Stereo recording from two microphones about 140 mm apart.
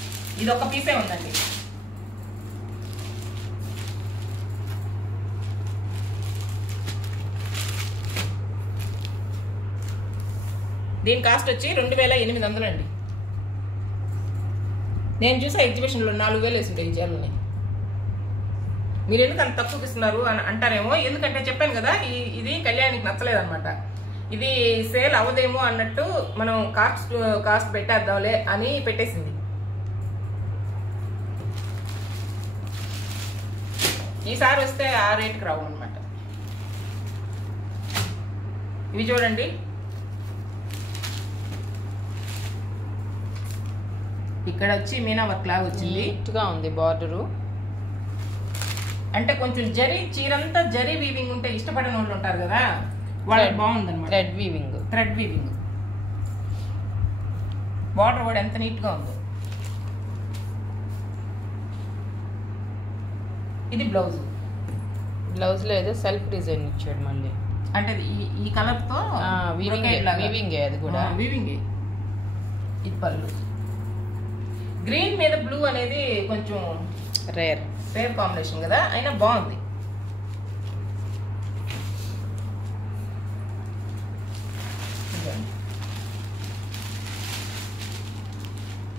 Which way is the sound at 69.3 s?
Centre (ahead or behind).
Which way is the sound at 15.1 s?
45° left (ahead or behind).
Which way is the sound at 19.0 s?
25° left (ahead or behind).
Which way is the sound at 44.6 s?
20° left (ahead or behind).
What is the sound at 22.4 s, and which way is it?
A woman's voice, 5° left (ahead or behind).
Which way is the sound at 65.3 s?
5° left (ahead or behind).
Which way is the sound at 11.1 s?
85° left.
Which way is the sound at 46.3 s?
Centre (ahead or behind).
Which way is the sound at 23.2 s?
15° left (ahead or behind).